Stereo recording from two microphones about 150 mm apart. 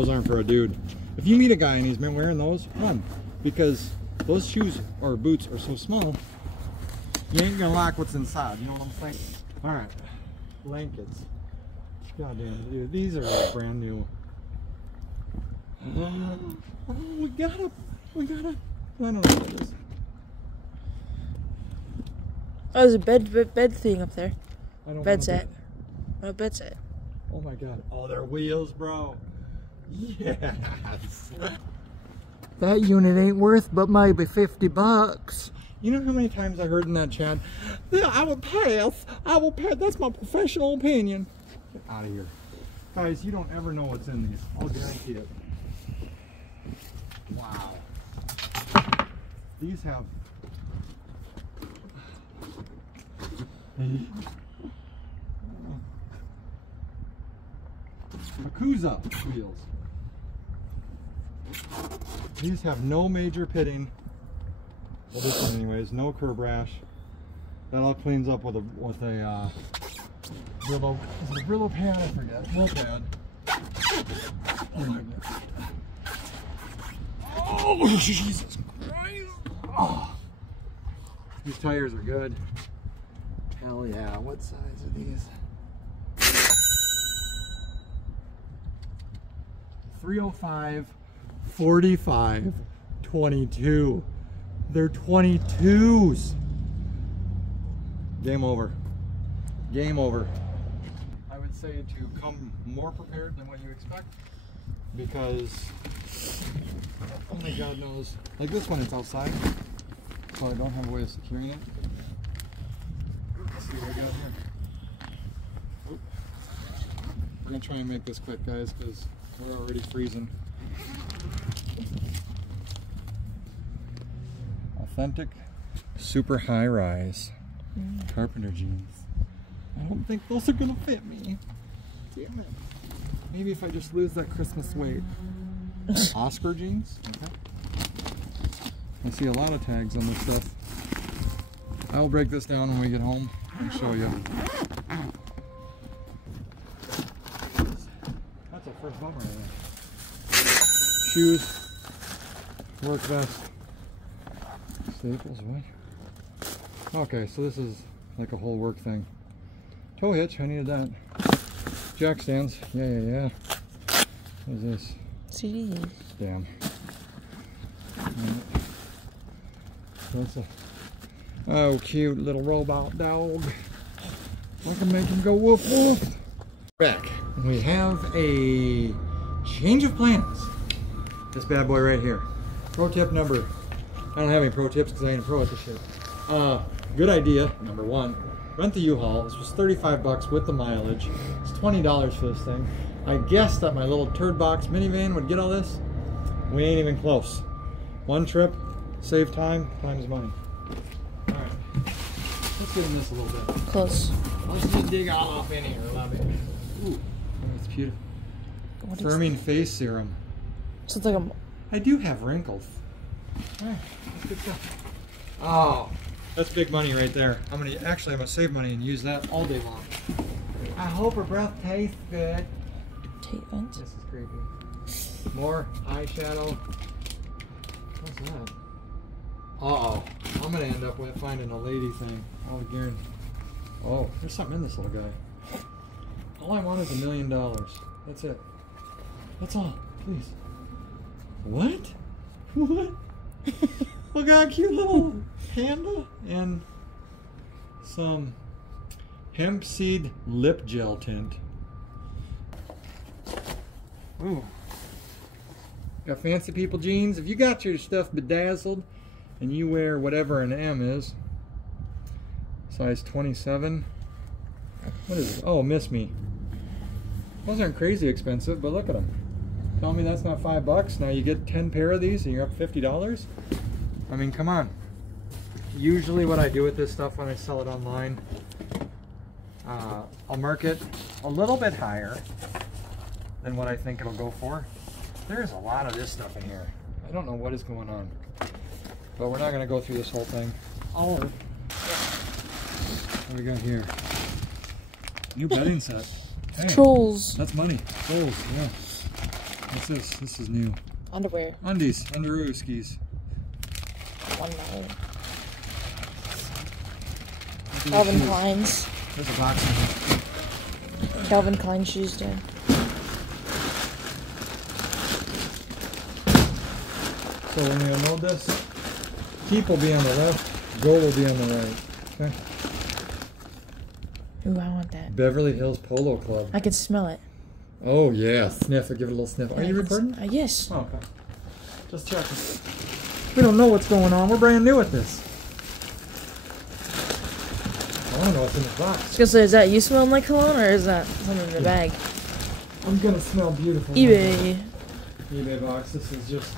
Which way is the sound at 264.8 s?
70° right (ahead or behind).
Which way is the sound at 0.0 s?
60° right (ahead or behind).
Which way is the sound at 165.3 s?
45° right (ahead or behind).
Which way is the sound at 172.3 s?
90° right.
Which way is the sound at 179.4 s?
45° right (ahead or behind).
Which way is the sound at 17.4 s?
40° right (ahead or behind).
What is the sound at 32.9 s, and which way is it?
Speech, 30° right (ahead or behind).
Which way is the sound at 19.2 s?
50° left (ahead or behind).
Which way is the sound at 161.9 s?
90° right.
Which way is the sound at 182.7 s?
55° right (ahead or behind).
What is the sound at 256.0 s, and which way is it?
Speech, 70° right (ahead or behind).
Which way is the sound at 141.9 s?
90° right.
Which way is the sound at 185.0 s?
55° right (ahead or behind).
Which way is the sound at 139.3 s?
80° right.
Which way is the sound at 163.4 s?
5° right (ahead or behind).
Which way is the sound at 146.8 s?
20° left (ahead or behind).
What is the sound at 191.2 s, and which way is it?
Speech, 55° right (ahead or behind).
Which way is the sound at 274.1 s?
25° right (ahead or behind).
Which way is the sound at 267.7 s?
55° right (ahead or behind).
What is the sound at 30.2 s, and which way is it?
Speech, 45° right (ahead or behind).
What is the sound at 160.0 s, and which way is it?
Speech, 90° right.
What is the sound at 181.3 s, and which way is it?
Speech, 20° right (ahead or behind).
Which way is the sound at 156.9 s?
75° right (ahead or behind).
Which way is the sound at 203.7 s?
30° right (ahead or behind).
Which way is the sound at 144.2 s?
10° right (ahead or behind).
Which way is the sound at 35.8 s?
55° right (ahead or behind).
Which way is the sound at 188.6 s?
45° right (ahead or behind).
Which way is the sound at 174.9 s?
90° right.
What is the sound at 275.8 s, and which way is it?
Speech, 20° right (ahead or behind).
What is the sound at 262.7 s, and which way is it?
Speech, 90° right.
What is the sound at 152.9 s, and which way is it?
Speech, 55° right (ahead or behind).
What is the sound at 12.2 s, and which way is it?
Speech, 40° right (ahead or behind).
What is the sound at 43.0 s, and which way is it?
Speech, 55° right (ahead or behind).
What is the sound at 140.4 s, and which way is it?
Crumpling, 15° right (ahead or behind).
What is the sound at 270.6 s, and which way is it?
Speech, 60° right (ahead or behind).